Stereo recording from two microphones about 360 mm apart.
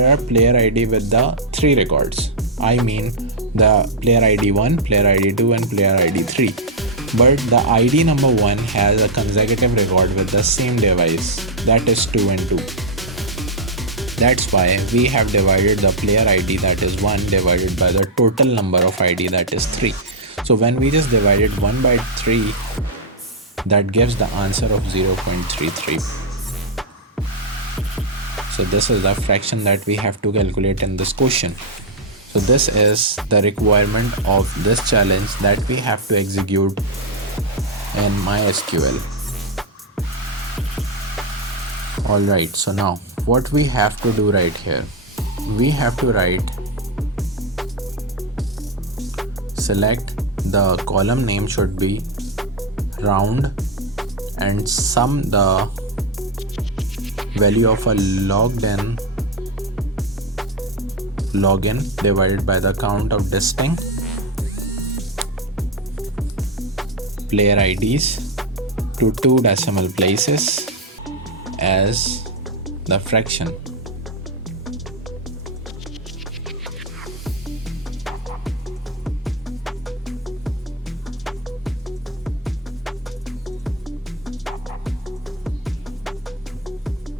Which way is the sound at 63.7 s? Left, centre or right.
Centre.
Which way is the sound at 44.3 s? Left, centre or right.
Right.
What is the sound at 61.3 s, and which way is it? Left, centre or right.
Speech, centre.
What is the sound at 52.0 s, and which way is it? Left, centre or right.
Music, centre.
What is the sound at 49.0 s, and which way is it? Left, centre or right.
Speech, centre.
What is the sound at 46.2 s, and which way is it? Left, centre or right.
Speech, centre.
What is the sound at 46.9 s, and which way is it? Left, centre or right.
Music, centre.